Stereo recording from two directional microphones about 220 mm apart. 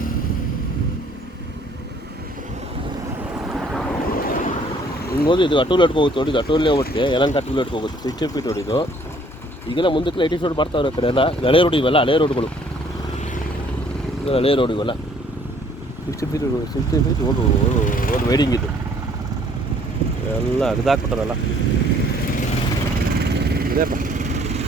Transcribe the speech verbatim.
ಹಿಂಗೋದು ಇದು ಅಟೂಲ್ ಇಟ್ಕೋಗುತ್ತೆ ನೋಡಿ, ಇದು ಅಟೂಲೇ ಹೋಗುತ್ತೆ ಯಲಹಂಕ ಅಟೂಲ್ ಇಟ್ಕೋಗುತ್ತೆ ಸಿಕ್ಸ್ಟಿ ಫೀಟ್ ಹೊಡಿದು. ಈಗೆಲ್ಲ ಮುಂದಕ್ಕೆ ಏಯ್ಟಿ ಫೀಟ್ ಬರ್ತಾ ಇರ್ತಾರೆ ಎಲ್ಲ. ಹಳೆ ರೋಡ್ ಇವೆಲ್ಲ ಹಳೆ ರೋಡ್ಗಳು, ಹಳೆ ರೋಡ್ ಇವೆಲ್ಲ sixty feet sixty feet road road widening ಇದು ಎಲ್ಲ ಅಗದಾಕ್ಬಿಟ್ಟಾರಲ್ಲ. ಇದೇಪ್ಪ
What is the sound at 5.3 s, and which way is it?
Speech, 20° left (ahead or behind).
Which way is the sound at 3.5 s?
Centre (ahead or behind).